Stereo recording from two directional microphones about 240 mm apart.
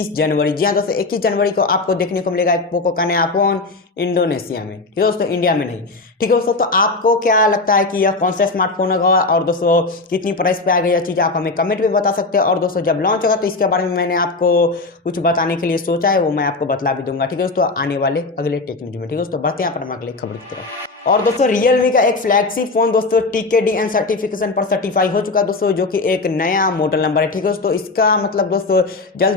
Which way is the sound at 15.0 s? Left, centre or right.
Left.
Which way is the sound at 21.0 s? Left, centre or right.
Left.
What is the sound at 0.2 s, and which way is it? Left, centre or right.
Speech, left.